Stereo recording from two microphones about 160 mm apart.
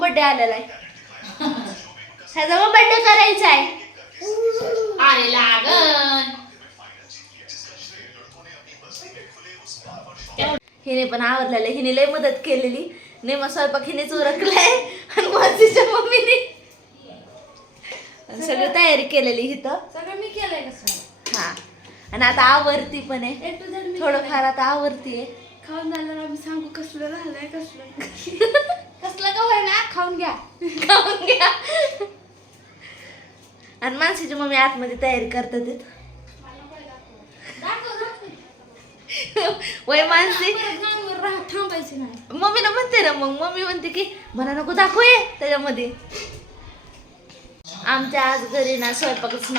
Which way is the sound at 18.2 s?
25° right (ahead or behind).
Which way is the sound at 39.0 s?
10° right (ahead or behind).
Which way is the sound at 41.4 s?
65° left (ahead or behind).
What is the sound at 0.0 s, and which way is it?
A woman's voice, 10° right (ahead or behind).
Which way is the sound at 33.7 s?
Centre (ahead or behind).